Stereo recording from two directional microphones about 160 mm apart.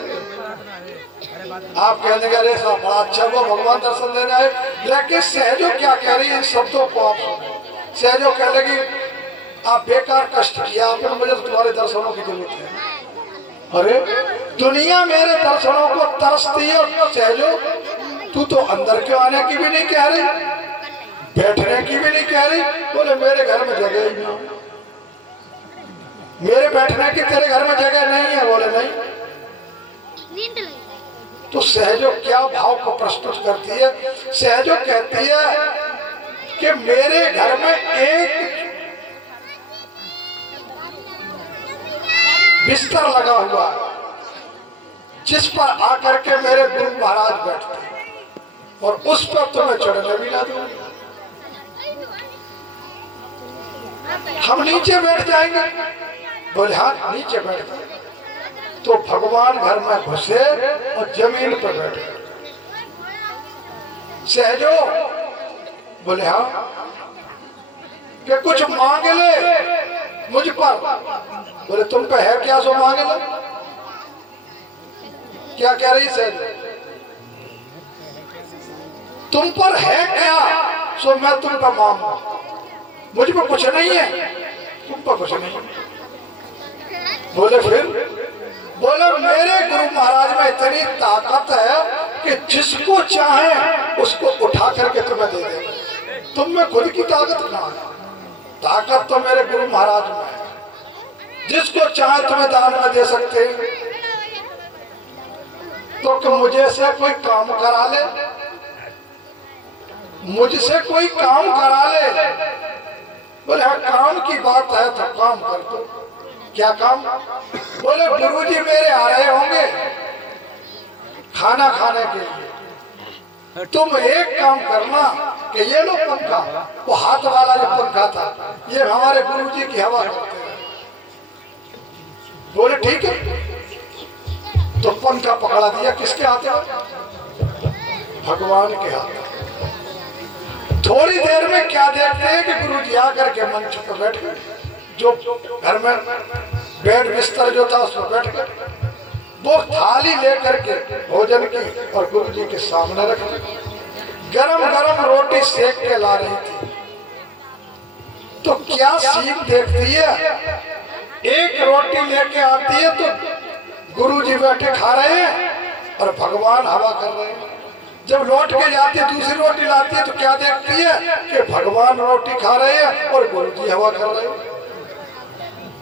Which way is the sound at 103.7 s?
60° right (ahead or behind).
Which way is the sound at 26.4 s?
45° left (ahead or behind).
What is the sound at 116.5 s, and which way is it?
A man's voice, 45° left (ahead or behind).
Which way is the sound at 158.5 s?
45° left (ahead or behind).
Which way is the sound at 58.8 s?
45° left (ahead or behind).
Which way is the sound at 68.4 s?
45° left (ahead or behind).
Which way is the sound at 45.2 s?
45° left (ahead or behind).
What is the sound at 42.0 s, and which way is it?
Music, 90° left.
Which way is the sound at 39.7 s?
90° left.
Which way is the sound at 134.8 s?
45° left (ahead or behind).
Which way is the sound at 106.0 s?
45° left (ahead or behind).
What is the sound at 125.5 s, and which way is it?
A man's voice, 45° left (ahead or behind).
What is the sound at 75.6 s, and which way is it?
A man's voice, 45° left (ahead or behind).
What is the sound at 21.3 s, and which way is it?
A man's voice, 45° left (ahead or behind).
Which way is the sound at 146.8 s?
45° left (ahead or behind).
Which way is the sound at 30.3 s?
5° left (ahead or behind).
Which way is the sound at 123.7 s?
45° left (ahead or behind).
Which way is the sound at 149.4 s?
45° left (ahead or behind).